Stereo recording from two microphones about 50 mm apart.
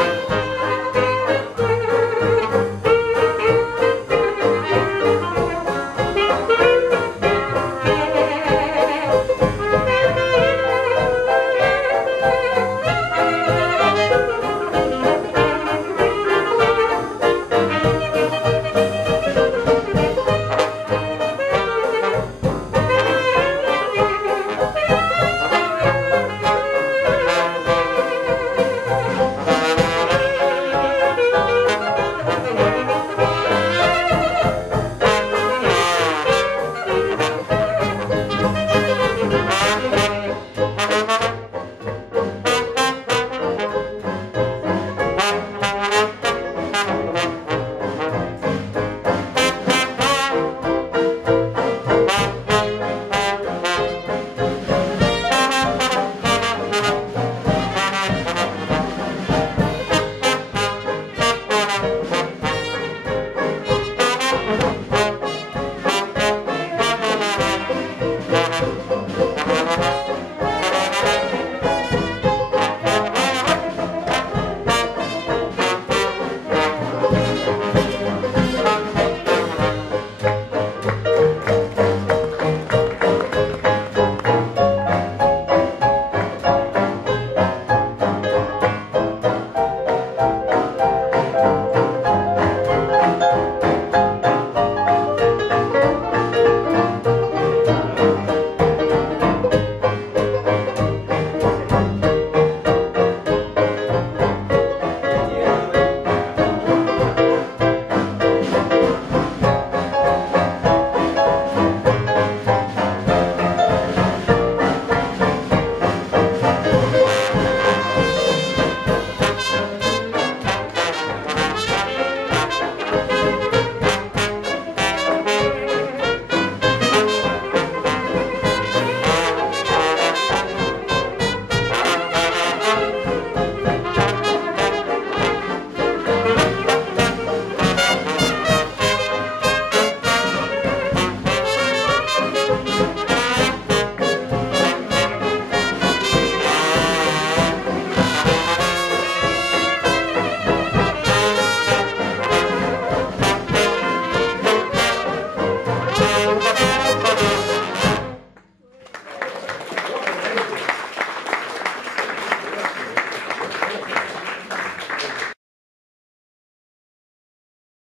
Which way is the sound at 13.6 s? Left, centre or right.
Centre.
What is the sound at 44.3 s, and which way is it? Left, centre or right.
Trombone, right.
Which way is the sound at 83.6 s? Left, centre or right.
Right.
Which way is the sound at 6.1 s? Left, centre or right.
Centre.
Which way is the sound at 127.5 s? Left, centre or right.
Centre.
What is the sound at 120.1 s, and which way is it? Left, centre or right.
Music, centre.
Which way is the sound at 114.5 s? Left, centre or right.
Right.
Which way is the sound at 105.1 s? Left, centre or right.
Right.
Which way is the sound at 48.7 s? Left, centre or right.
Right.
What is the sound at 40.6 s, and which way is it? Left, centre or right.
Trombone, centre.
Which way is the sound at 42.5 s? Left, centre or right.
Centre.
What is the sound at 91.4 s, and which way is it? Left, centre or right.
Music, right.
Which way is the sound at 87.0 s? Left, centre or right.
Right.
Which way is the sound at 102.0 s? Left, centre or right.
Right.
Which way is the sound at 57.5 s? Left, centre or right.
Centre.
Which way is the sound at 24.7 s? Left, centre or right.
Centre.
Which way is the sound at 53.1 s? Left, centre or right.
Centre.